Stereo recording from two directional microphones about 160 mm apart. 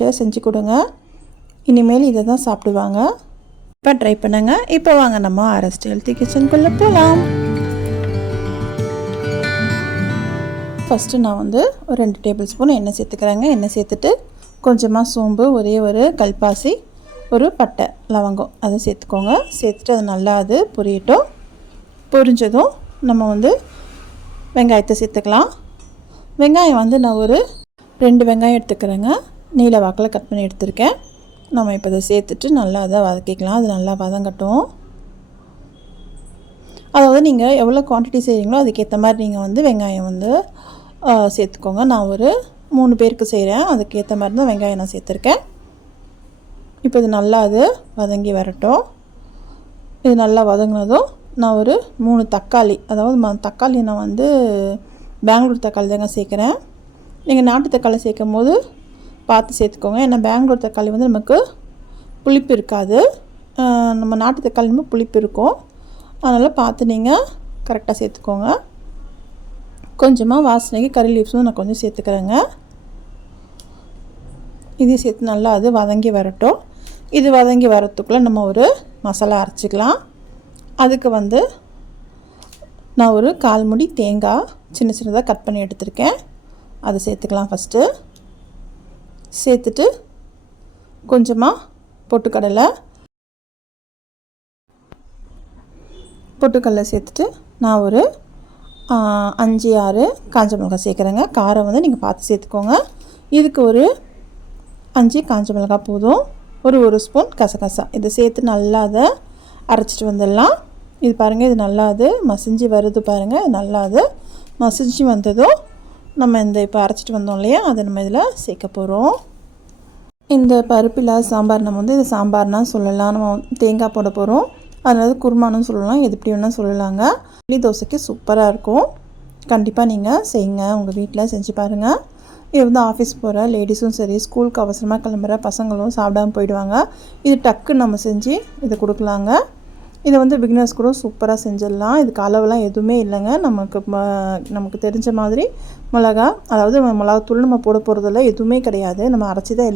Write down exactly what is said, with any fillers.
செஞ்சு கொடுங்க. இனிமேல் இதை தான் சாப்பிடுவாங்க. இப்போ ட்ரை பண்ணுங்க. இப்போ வாங்க நம்ம ஆர்எஸ்டி ஹெல்த்தி கிச்சனுக்குள்ளே போகலாம். ஃபஸ்ட்டு நான் வந்து ஒரு ரெண்டு டேபிள் ஸ்பூன் எண்ணெய் சேர்த்துக்கிறேங்க. எண்ணெய் சேர்த்துட்டு கொஞ்சமாக சோம்பு, ஒரே ஒரு கல்பாசி, ஒரு பட்டை, லவங்கம் அதை சேர்த்துக்கோங்க. சேர்த்துட்டு அது நல்லா அது பொரியட்டும். பொரிஞ்சதும் நம்ம வந்து வெங்காயத்தை சேர்த்துக்கலாம். வெங்காயம் வந்து நான் ஒரு ரெண்டு வெங்காயம் எடுத்துக்கிறேங்க. நீல வாக்கில் கட் பண்ணி எடுத்துருக்கேன். நம்ம இப்போ இதை சேர்த்துட்டு நல்லா அதை வதக்கிக்கலாம். அது நல்லா வதங்கட்டும். அதாவது நீங்கள் எவ்வளோ குவான்டிட்டி செய்கிறீங்களோ அதுக்கேற்ற மாதிரி நீங்கள் வந்து வெங்காயம் வந்து சேர்த்துக்கோங்க. நான் ஒரு மூணு பேருக்கு செய்கிறேன், அதுக்கேற்ற மாதிரி தான் வெங்காயம் நான் சேர்த்துருக்கேன். இப்போ இது நல்லா அது வதங்கி வரட்டும். இது நல்லா வதங்கினதும் நான் ஒரு மூணு தக்காளி, அதாவது ம தக்காளி நான் வந்து பெங்களூர் தக்காளி தாங்க சேர்க்குறேன். நீங்கள் நாட்டு தக்காளி சேர்க்கும் போது பார்த்து சேர்த்துக்கோங்க. ஏன்னா பெங்களூர் தக்காளி வந்து நமக்கு புளிப்பு இருக்காது, நம்ம நாட்டு தக்காளியுமே புளிப்பு இருக்கும். அதனால் பார்த்து நீங்கள் கரெக்டாக சேர்த்துக்கோங்க. கொஞ்சமாக வாசனைக்கு கறி லீவ்ஸும் நான் கொஞ்சம் சேர்த்துக்கிறேங்க. இதையும் சேர்த்து நல்லா அது வதங்கி வரட்டும். இது வதங்கி வரத்துக்குள்ளே நம்ம ஒரு மசாலா அரைச்சிக்கலாம். அதுக்கு வந்து நான் ஒரு கால் முடி தேங்காய் சின்ன சின்னதாக கட் பண்ணி எடுத்துருக்கேன். அதை சேர்த்துக்கலாம். ஃபஸ்ட்டு சேர்த்துட்டு கொஞ்சமாக பொட்டுக்கடலை பொட்டுக்கடலை சேர்த்துட்டு நான் ஒரு அஞ்சு ஆறு காஞ்ச மிளகாய் சேர்க்குறேங்க. காரம் வந்து நீங்கள் பார்த்து சேர்த்துக்கோங்க. இதுக்கு ஒரு அஞ்சு காஞ்ச மிளகாய் போதும். ஒரு ஒரு ஸ்பூன் கசகசா இதை சேர்த்து நல்லா அதை அரைச்சிட்டு வந்துடலாம். இது பாருங்கள், இது நல்லா அது மசிஞ்சு வருது பாருங்கள். இது நல்லா அது மசிஞ்சு வந்ததும் நம்ம இந்த இப்போ அரைச்சிட்டு வந்தோம் இல்லையா, அதை நம்ம இதில் சேர்க்க போகிறோம். இந்த பருப்பில்லாத சாம்பார் நம்ம வந்து இது சாம்பார்னால் சொல்லலாம். நம்ம தேங்காய் போட போகிறோம், அதனால குருமானும் சொல்லலாம், எது எப்படி வேணால் சொல்லலாங்க. இட்லி தோசைக்கு சூப்பராக இருக்கும். கண்டிப்பாக நீங்கள் செய்யுங்க, உங்கள் வீட்டில் செஞ்சு பாருங்கள். இது வந்து ஆஃபீஸ் போகிற லேடிஸும் சரி, ஸ்கூலுக்கு அவசரமாக கிளம்புற பசங்களும் சாப்பிடாமல் போயிடுவாங்க. இது டக்கு நம்ம செஞ்சு இதை கொடுக்கலாங்க. இதை வந்து பிகினர்ஸ் கூட சூப்பராக செஞ்சிடலாம். இதுக்கு அளவுலாம் எதுவுமே இல்லைங்க. நமக்கு நமக்கு தெரிஞ்ச மாதிரி மிளகா, அதாவது மிளகாத்தூள் நம்ம போட போகிறதில்ல, எதுவுமே கிடையாது. நம்ம அரைச்சி தான்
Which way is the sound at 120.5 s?
25° right (ahead or behind).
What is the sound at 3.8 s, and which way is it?
Speech, 50° right (ahead or behind).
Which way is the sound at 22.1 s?
45° right (ahead or behind).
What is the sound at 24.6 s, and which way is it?
A woman's voice, 40° right (ahead or behind).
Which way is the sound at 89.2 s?
30° right (ahead or behind).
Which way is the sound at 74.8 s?
35° right (ahead or behind).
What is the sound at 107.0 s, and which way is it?
A woman's voice, 25° right (ahead or behind).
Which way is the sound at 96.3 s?
20° right (ahead or behind).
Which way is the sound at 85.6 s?
30° right (ahead or behind).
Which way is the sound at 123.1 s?
10° right (ahead or behind).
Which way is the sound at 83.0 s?
35° right (ahead or behind).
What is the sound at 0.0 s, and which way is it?
Speech, 30° right (ahead or behind).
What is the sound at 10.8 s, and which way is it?
A woman's voice, 35° right (ahead or behind).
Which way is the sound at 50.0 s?
35° right (ahead or behind).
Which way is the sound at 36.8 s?
35° right (ahead or behind).